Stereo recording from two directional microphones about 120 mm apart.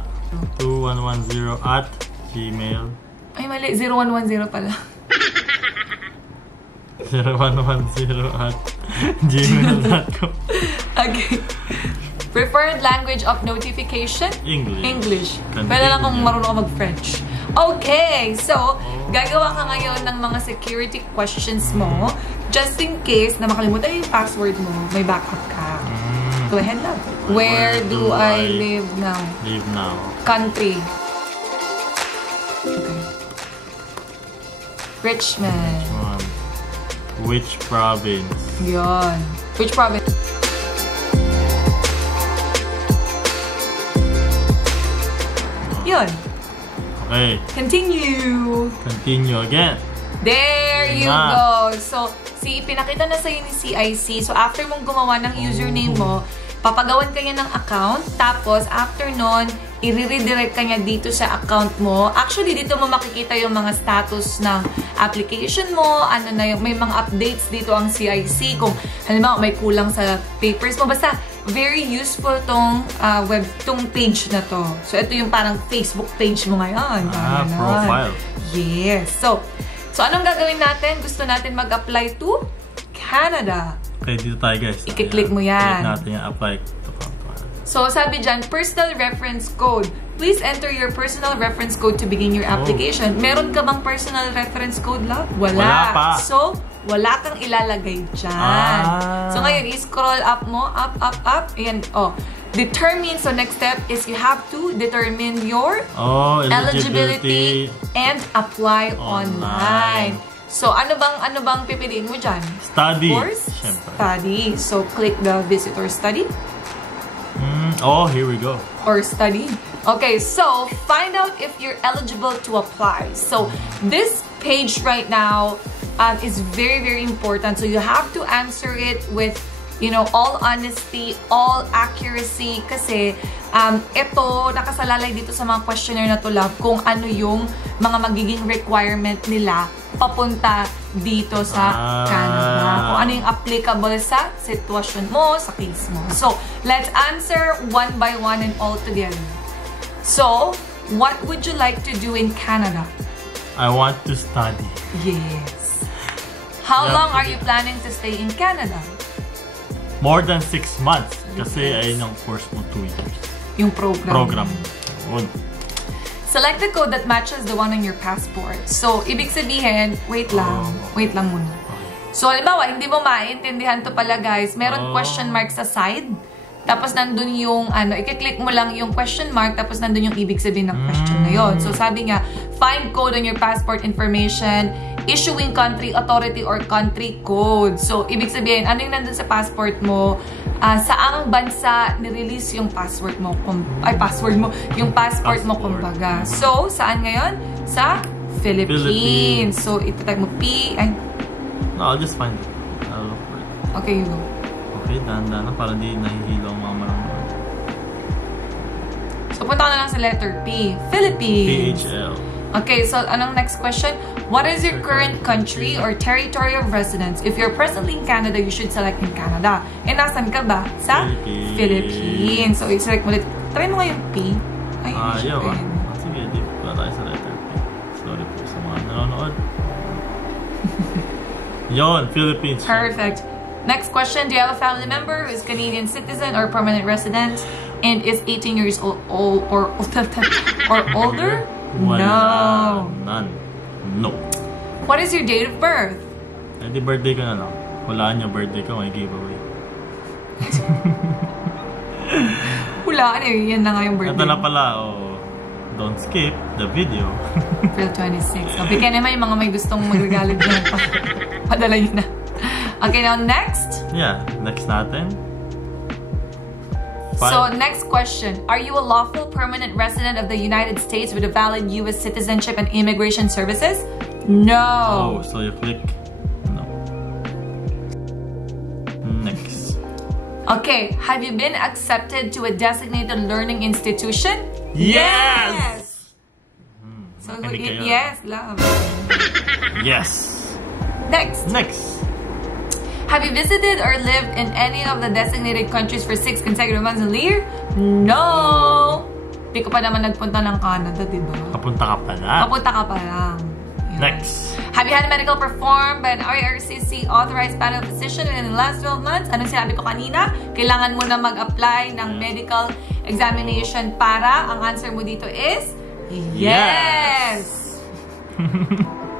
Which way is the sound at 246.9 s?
10° right (ahead or behind).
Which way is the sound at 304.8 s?
5° left (ahead or behind).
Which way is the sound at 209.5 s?
10° left (ahead or behind).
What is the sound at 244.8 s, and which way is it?
A woman's voice, 5° left (ahead or behind).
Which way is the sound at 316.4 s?
5° right (ahead or behind).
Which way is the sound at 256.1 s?
10° right (ahead or behind).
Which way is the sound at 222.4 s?
10° left (ahead or behind).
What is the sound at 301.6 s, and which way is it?
A man's voice, 15° right (ahead or behind).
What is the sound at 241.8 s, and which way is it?
Speech, 15° right (ahead or behind).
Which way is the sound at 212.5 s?
5° left (ahead or behind).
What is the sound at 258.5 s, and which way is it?
Speech, 10° right (ahead or behind).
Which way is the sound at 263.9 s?
10° right (ahead or behind).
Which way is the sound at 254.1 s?
10° right (ahead or behind).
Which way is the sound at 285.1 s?
15° right (ahead or behind).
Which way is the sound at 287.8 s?
5° left (ahead or behind).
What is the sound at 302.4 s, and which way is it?
A woman's voice, 5° left (ahead or behind).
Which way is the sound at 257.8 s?
10° left (ahead or behind).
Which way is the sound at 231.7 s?
10° right (ahead or behind).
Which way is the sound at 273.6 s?
5° left (ahead or behind).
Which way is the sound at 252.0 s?
15° right (ahead or behind).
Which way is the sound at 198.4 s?
10° left (ahead or behind).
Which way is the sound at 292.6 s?
5° left (ahead or behind).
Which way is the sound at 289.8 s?
10° right (ahead or behind).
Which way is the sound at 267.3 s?
10° left (ahead or behind).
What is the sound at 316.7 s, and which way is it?
A woman's voice, 5° left (ahead or behind).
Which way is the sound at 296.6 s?
15° left (ahead or behind).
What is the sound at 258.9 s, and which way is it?
A woman's voice, 10° left (ahead or behind).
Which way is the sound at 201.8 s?
15° right (ahead or behind).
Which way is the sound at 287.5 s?
10° right (ahead or behind).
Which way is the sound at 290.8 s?
15° left (ahead or behind).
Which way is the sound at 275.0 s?
10° right (ahead or behind).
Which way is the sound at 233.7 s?
5° left (ahead or behind).